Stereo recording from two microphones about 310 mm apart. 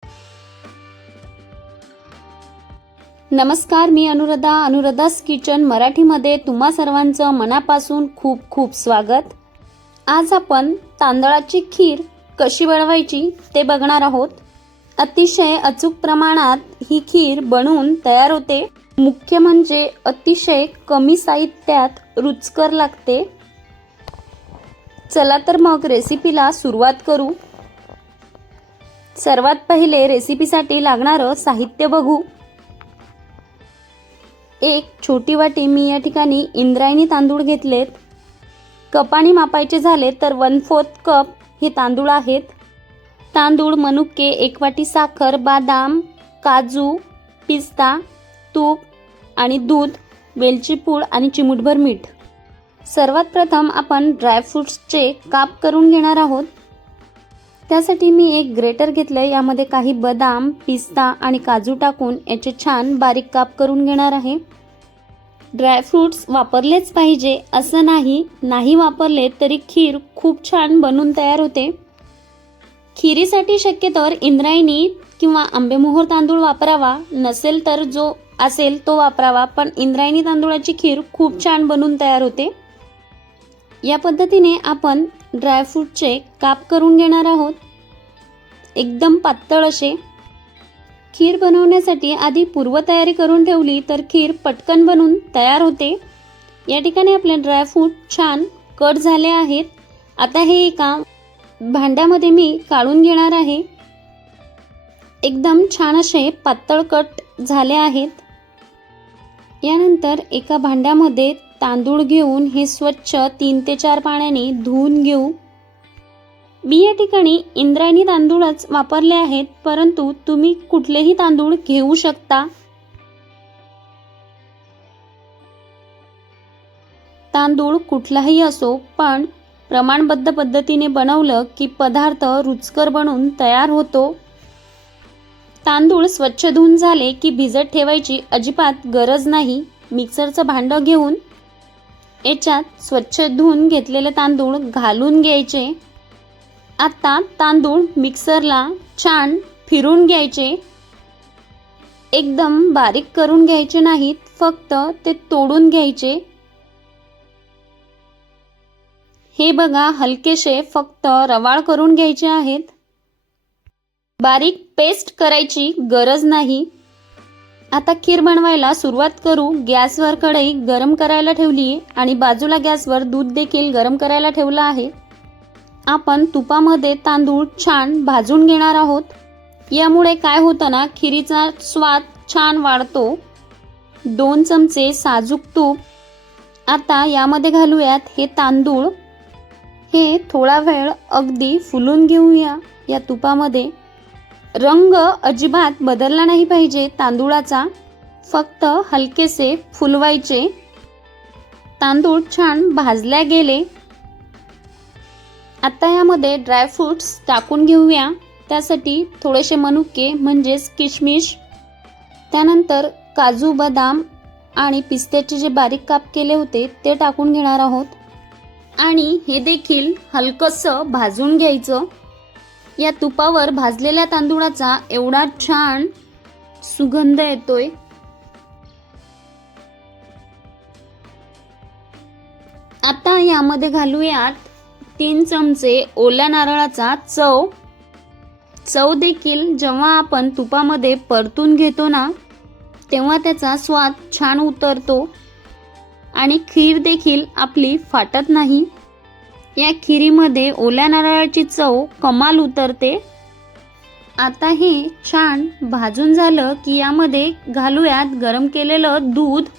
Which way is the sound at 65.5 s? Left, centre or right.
Right.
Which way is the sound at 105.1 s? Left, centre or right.
Centre.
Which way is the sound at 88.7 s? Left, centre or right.
Centre.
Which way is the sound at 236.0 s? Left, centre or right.
Centre.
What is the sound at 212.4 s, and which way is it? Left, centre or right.
Music, centre.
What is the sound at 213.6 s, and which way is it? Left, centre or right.
A woman's voice, centre.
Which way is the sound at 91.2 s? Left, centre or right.
Centre.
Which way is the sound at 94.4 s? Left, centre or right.
Centre.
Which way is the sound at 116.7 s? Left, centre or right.
Centre.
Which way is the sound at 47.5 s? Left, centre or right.
Centre.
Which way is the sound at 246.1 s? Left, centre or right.
Centre.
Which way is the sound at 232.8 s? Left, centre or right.
Centre.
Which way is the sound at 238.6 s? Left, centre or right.
Centre.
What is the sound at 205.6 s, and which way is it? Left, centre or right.
A woman's voice, centre.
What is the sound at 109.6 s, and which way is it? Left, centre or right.
A woman's voice, centre.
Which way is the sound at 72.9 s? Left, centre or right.
Centre.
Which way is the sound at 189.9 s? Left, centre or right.
Centre.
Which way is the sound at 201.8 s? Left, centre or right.
Centre.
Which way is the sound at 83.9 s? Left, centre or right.
Centre.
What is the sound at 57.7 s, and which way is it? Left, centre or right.
Speech, centre.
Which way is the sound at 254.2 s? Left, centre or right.
Centre.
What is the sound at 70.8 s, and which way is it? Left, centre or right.
A woman's voice, centre.